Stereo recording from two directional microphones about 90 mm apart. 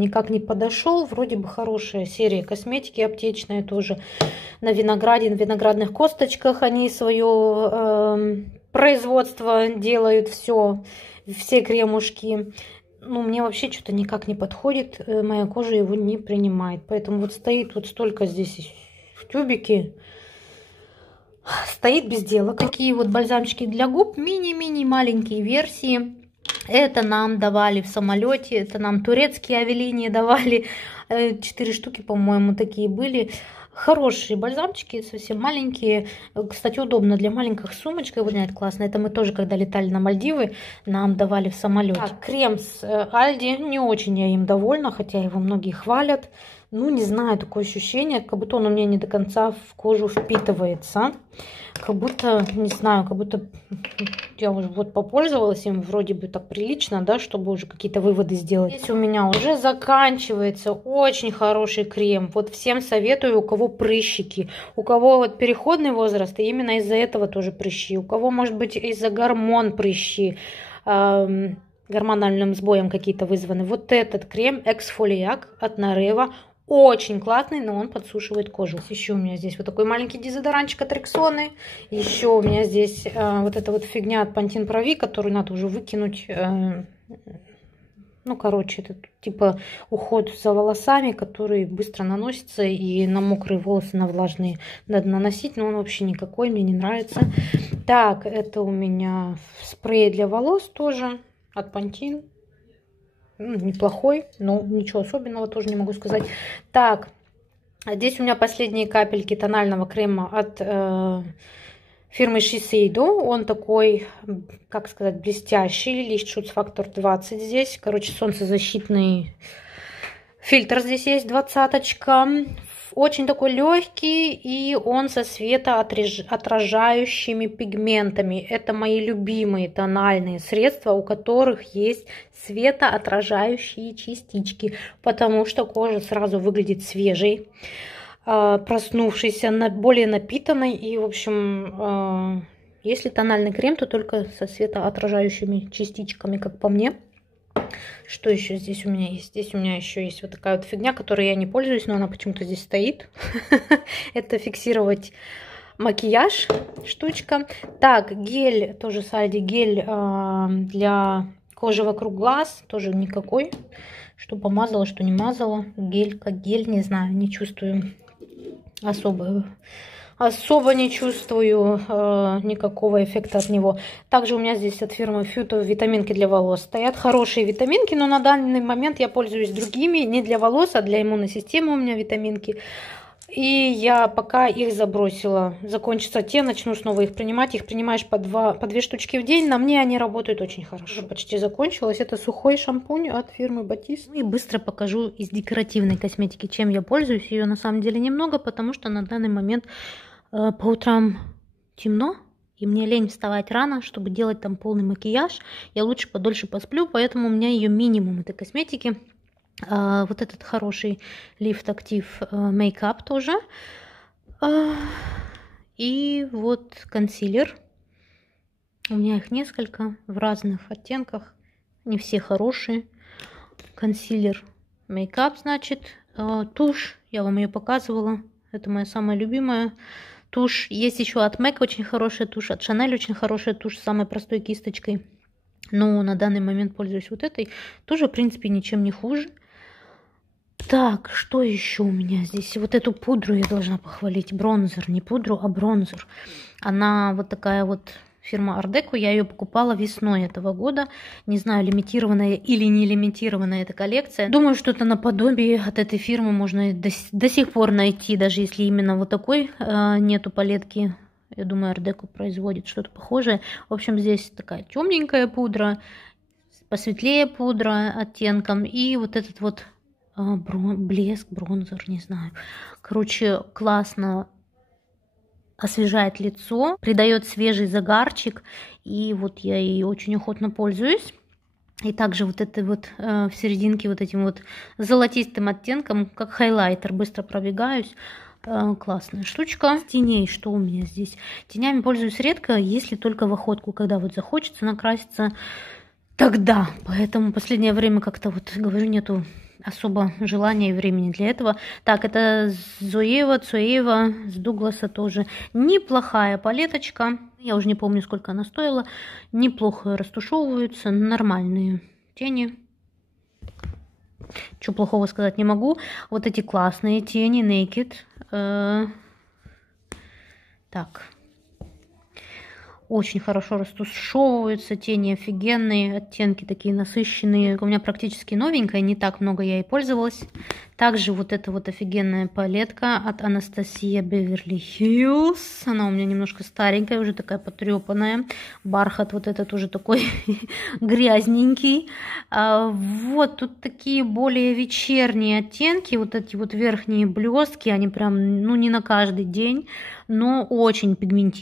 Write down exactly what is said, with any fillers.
никак не подошел. Вроде бы хорошая серия косметики аптечная тоже. На винограде, на виноградных косточках они свое э, производство делают, все, все кремушки. Ну, мне вообще что-то никак не подходит. Моя кожа его не принимает. Поэтому вот стоит вот столько здесь в тюбике. Стоит без дела. Такие вот бальзамчики для губ. Мини-мини маленькие версии. Это нам давали в самолете. Это нам турецкие авиалинии давали. Четыре штуки, по-моему, такие были. Хорошие бальзамчики, совсем маленькие. Кстати, удобно для маленьких сумочек. Вот это классно. Это мы тоже, когда летали на Мальдивы, нам давали в самолете. Так, крем с Альди. Не очень я им довольна, хотя его многие хвалят. Ну, не знаю, такое ощущение, как будто он у меня не до конца в кожу впитывается. Как будто, не знаю, как будто я уже вот попользовалась им вроде бы так прилично, да, чтобы уже какие-то выводы сделать. Здесь у меня уже заканчивается очень хороший крем. Вот всем советую, у кого прыщики, у кого вот переходный возраст, и именно из-за этого тоже прыщи. У кого, может быть, из-за гормон прыщи, эм, гормональным сбоем какие-то вызваны. Вот этот крем Эксфолиак от Нарева. Очень классный, но он подсушивает кожу. Еще у меня здесь вот такой маленький дезодорантчик от Рексоны. Еще у меня здесь э, вот эта вот фигня от Пантин Прави, которую надо уже выкинуть. Э, ну, короче, это типа уход за волосами, который быстро наносится и на мокрые волосы, на влажные надо наносить. Но он вообще никакой, мне не нравится. Так, это у меня спрей для волос тоже от Пантин. Неплохой, но ничего особенного тоже не могу сказать. Так, здесь у меня последние капельки тонального крема от э, фирмы Shiseido. Он такой, как сказать, блестящий. Личтшутс-фактор двадцать здесь. Короче, солнцезащитный фильтр здесь есть, двадцаточка. Очень такой легкий, и он со светоотражающими пигментами. Это мои любимые тональные средства, у которых есть светоотражающие частички, потому что кожа сразу выглядит свежей, проснувшейся, более напитанной. И, в общем, если тональный крем, то только со светоотражающими частичками, как по мне. Что еще здесь у меня есть? Здесь у меня еще есть вот такая вот фигня, которой я не пользуюсь, но она почему-то здесь стоит. Это фиксировать макияж штучка. Так, гель, тоже с Альди, гель э, для кожи вокруг глаз. Тоже никакой. Что помазала, что не мазала. Гель как гель, не знаю, не чувствую особо. Особо не чувствую э, никакого эффекта от него. Также у меня здесь от фирмы Фьюто витаминки для волос. Стоят хорошие витаминки, но на данный момент я пользуюсь другими. Не для волос, а для иммунной системы у меня витаминки. И я пока их забросила. Закончатся те, начну снова их принимать. Их принимаешь по, два, по две штучки в день. На мне они работают очень хорошо. Почти закончилось. Это сухой шампунь от фирмы Batiste. И быстро покажу из декоративной косметики, чем я пользуюсь. Ее на самом деле немного, потому что на данный момент э, по утрам темно. И мне лень вставать рано, чтобы делать там полный макияж. Я лучше подольше посплю, поэтому у меня ее минимум этой косметики. Uh, вот этот хороший Lift Active uh, Makeup тоже. Uh, и вот консилер. У меня их несколько в разных оттенках. Не все хорошие. Консилер Makeup, значит. Uh, тушь. Я вам ее показывала. Это моя самая любимая тушь. Есть еще от MAC очень хорошая тушь. От Chanel очень хорошая тушь с самой простой кисточкой. Но на данный момент пользуюсь вот этой. Тоже, в принципе, ничем не хуже. Так, что еще у меня здесь? Вот эту пудру я должна похвалить. Бронзер. Не пудру, а бронзер. Она вот такая вот фирма Art Deco. Я ее покупала весной этого года. Не знаю, лимитированная или не лимитированная эта коллекция. Думаю, что-то наподобие от этой фирмы можно до, до сих пор найти. Даже если именно вот такой э, нету палетки. Я думаю, Art Deco производит что-то похожее. В общем, здесь такая темненькая пудра. Посветлее пудра оттенком. И вот этот вот Брон, блеск, бронзер, не знаю. Короче, классно освежает лицо, придает свежий загарчик. И вот я ей очень охотно пользуюсь. И также вот это вот э, в серединке вот этим вот золотистым оттенком, как хайлайтер, быстро пробегаюсь. Э, классная штучка. Теней, что у меня здесь? Тенями пользуюсь редко, если только в охотку, когда вот захочется накраситься, тогда. Поэтому в последнее время как-то вот, говорю, нету особо желания и времени для этого. Так, это Зоева, Цоева, с Дугласа тоже. Неплохая палеточка. Я уже не помню, сколько она стоила. Неплохо растушевываются. Нормальные тени. Чего плохого сказать не могу. Вот эти классные тени. Naked. Э -э так. Очень хорошо растушевываются, тени офигенные, оттенки такие насыщенные. У меня практически новенькая, не так много я и пользовалась. Также вот эта вот офигенная палетка от Anastasia Beverly Hills. Она у меня немножко старенькая, уже такая потрепанная. Бархат вот этот уже такой грязненький. А вот тут такие более вечерние оттенки. Вот эти вот верхние блестки, они прям, ну, не на каждый день, но очень пигментированные.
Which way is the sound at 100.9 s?
10° left (ahead or behind).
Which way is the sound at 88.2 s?
20° left (ahead or behind).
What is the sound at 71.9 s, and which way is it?
A woman's voice, 10° left (ahead or behind).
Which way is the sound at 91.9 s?
5° left (ahead or behind).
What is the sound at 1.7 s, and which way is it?
Speech, 10° left (ahead or behind).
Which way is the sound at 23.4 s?
10° left (ahead or behind).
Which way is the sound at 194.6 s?
10° left (ahead or behind).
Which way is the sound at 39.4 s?
5° left (ahead or behind).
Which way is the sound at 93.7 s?
30° right (ahead or behind).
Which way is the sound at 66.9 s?
15° left (ahead or behind).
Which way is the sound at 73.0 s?
5° left (ahead or behind).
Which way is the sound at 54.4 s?
10° left (ahead or behind).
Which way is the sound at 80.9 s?
30° left (ahead or behind).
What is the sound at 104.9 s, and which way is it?
Speech, 25° left (ahead or behind).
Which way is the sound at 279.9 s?
Centre (ahead or behind).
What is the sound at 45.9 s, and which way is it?
A woman's voice, 20° left (ahead or behind).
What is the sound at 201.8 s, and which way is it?
Speech, 5° left (ahead or behind).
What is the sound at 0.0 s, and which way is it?
Speech, 25° left (ahead or behind).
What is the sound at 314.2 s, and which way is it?
A woman's voice, 10° left (ahead or behind).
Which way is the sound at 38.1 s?
25° left (ahead or behind).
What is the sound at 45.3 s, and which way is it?
A woman's voice, 5° left (ahead or behind).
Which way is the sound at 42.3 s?
25° left (ahead or behind).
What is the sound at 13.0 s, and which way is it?
Speech, 15° left (ahead or behind).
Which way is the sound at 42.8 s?
Centre (ahead or behind).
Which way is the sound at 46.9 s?
25° left (ahead or behind).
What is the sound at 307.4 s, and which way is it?
A woman's voice, 20° left (ahead or behind).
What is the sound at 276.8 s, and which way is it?
Speech, 15° left (ahead or behind).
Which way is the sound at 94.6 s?
10° left (ahead or behind).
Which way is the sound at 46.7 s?
35° left (ahead or behind).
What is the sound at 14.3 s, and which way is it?
Speech, 30° left (ahead or behind).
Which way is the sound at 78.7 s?
15° left (ahead or behind).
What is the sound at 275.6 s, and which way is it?
A woman's voice, 25° left (ahead or behind).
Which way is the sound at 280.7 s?
15° left (ahead or behind).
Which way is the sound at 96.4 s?
20° left (ahead or behind).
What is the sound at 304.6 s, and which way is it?
A woman's voice, 20° left (ahead or behind).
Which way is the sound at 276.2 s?
10° left (ahead or behind).